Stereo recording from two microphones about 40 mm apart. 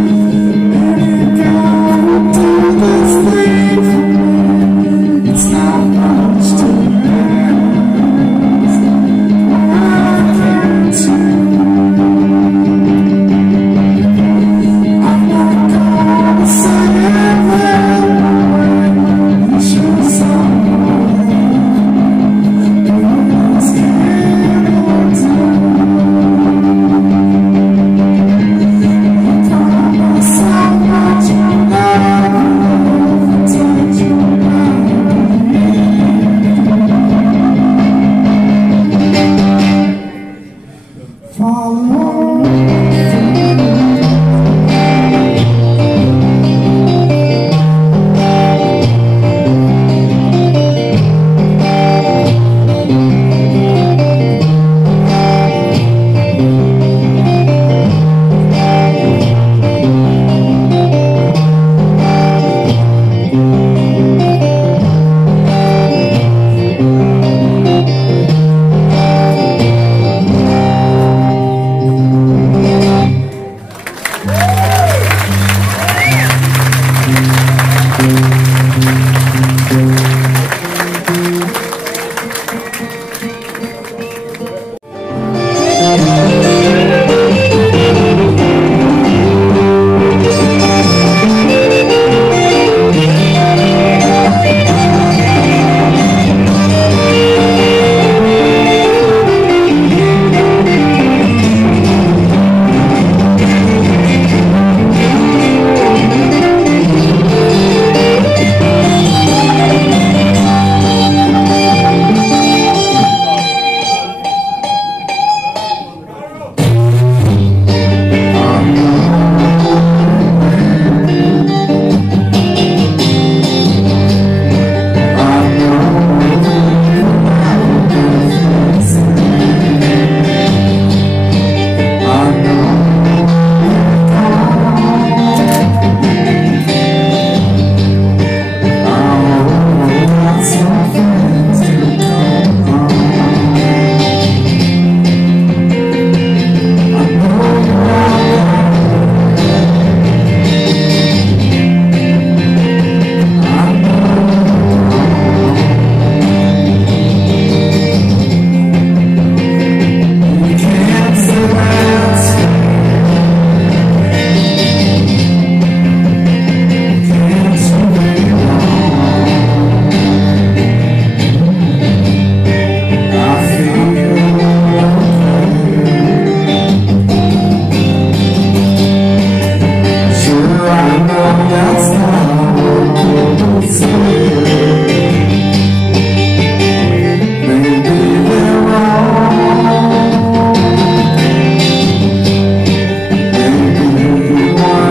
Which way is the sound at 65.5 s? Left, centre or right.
Centre.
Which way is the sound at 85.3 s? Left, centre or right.
Centre.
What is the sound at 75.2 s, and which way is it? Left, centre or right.
Music, centre.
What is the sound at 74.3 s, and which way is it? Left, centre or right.
Music, centre.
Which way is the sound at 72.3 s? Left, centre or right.
Centre.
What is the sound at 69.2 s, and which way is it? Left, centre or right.
Music, centre.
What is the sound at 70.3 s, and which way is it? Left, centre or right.
Music, centre.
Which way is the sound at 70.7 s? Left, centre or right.
Centre.